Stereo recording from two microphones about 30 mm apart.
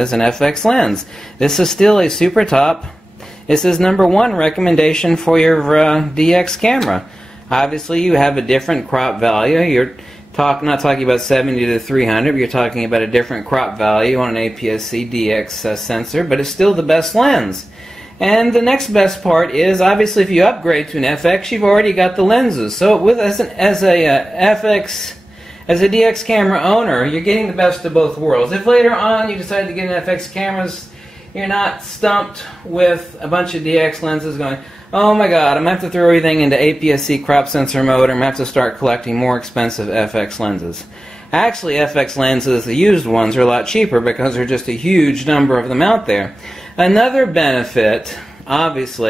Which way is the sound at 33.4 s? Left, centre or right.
Centre.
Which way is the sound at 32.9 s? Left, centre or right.
Centre.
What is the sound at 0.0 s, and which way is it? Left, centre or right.
Speech, left.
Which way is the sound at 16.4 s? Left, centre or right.
Centre.